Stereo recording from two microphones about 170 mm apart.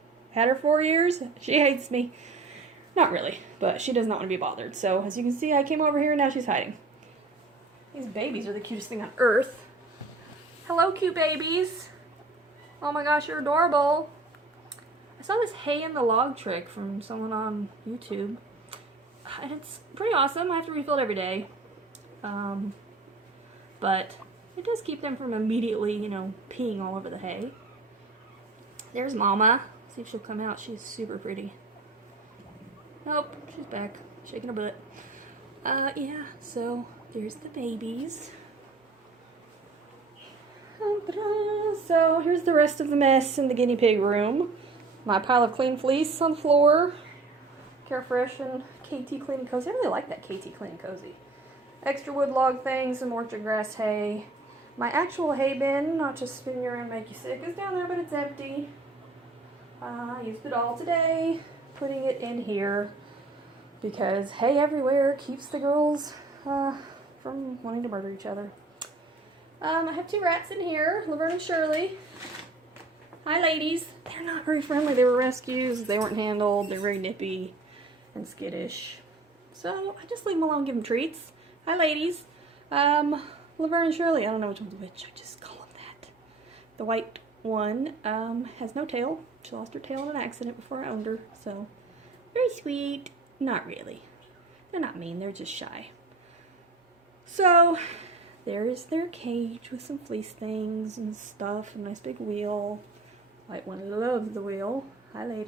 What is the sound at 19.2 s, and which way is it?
A woman's voice, 30° right (ahead or behind).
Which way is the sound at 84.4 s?
35° right (ahead or behind).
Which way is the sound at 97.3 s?
45° right (ahead or behind).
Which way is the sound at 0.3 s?
40° right (ahead or behind).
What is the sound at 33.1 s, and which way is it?
Speech, 50° right (ahead or behind).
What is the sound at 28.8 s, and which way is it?
Speech, 50° right (ahead or behind).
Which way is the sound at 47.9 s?
15° right (ahead or behind).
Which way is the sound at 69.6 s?
25° right (ahead or behind).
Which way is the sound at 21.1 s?
40° right (ahead or behind).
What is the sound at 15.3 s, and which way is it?
A woman's voice, 30° right (ahead or behind).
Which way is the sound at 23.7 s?
35° right (ahead or behind).